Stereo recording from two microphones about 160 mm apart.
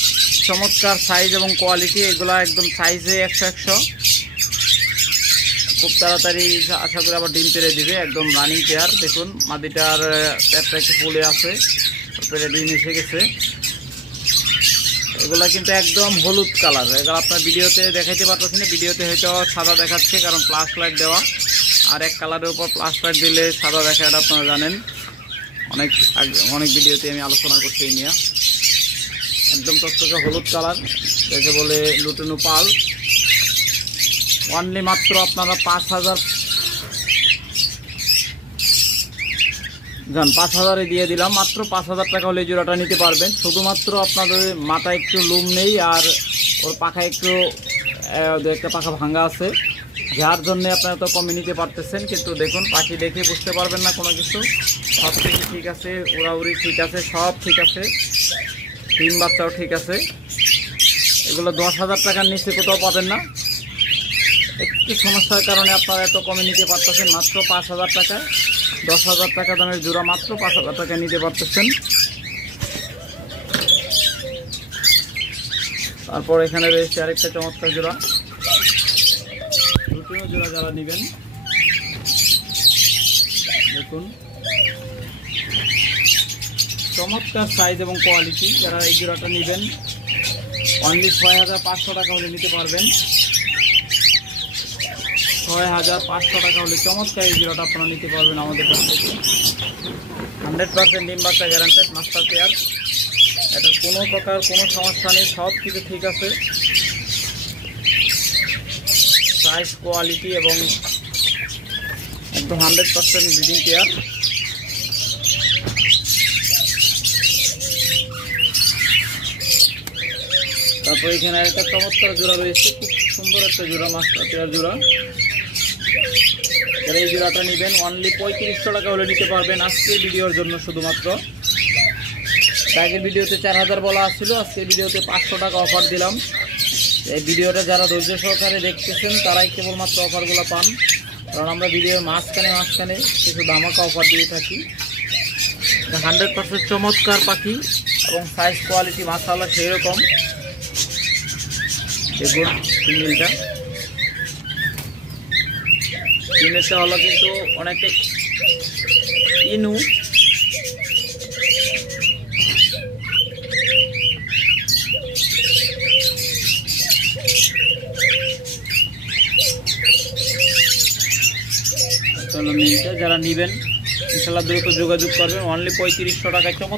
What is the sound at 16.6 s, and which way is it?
Speech, centre (ahead or behind).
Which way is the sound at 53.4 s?
10° right (ahead or behind).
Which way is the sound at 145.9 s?
15° right (ahead or behind).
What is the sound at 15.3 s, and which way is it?
Speech, centre (ahead or behind).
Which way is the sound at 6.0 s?
5° right (ahead or behind).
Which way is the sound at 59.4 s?
5° right (ahead or behind).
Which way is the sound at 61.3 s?
5° left (ahead or behind).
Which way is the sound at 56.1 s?
5° left (ahead or behind).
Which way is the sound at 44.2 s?
5° left (ahead or behind).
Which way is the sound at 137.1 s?
40° right (ahead or behind).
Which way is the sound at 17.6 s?
5° left (ahead or behind).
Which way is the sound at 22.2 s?
Centre (ahead or behind).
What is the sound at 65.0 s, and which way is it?
Speech, 15° left (ahead or behind).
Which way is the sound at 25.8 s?
Centre (ahead or behind).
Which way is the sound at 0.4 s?
5° right (ahead or behind).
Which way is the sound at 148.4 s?
15° left (ahead or behind).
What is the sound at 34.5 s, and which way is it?
Speech, 5° left (ahead or behind).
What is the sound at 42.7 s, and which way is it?
Speech, 20° left (ahead or behind).